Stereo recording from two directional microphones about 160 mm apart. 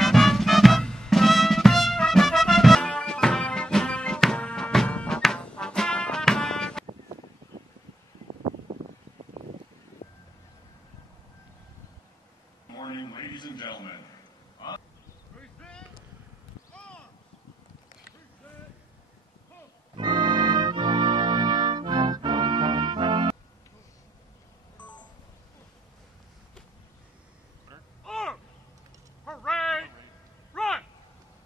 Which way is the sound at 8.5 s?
40° right (ahead or behind).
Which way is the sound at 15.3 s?
5° left (ahead or behind).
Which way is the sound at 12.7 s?
25° left (ahead or behind).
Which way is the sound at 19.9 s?
25° right (ahead or behind).